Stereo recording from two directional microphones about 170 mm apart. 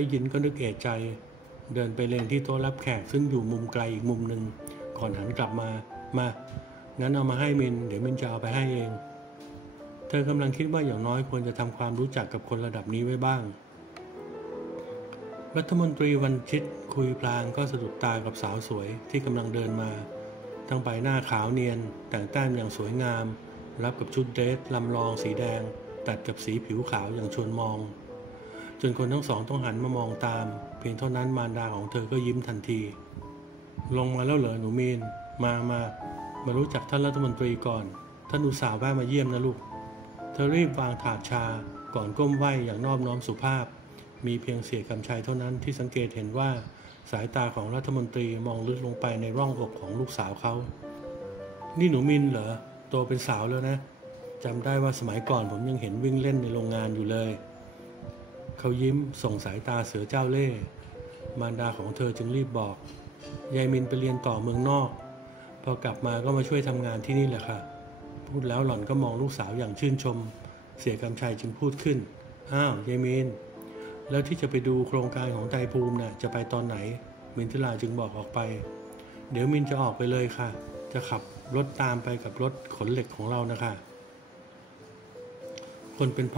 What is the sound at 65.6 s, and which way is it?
Speech, 45° right (ahead or behind).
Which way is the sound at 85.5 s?
50° right (ahead or behind).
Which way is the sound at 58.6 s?
50° right (ahead or behind).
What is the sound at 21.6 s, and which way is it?
Speech, 45° right (ahead or behind).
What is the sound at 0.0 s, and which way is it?
A man's voice, 45° right (ahead or behind).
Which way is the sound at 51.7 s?
45° right (ahead or behind).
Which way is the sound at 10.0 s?
45° right (ahead or behind).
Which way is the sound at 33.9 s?
45° right (ahead or behind).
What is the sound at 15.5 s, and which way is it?
A man's voice, 50° right (ahead or behind).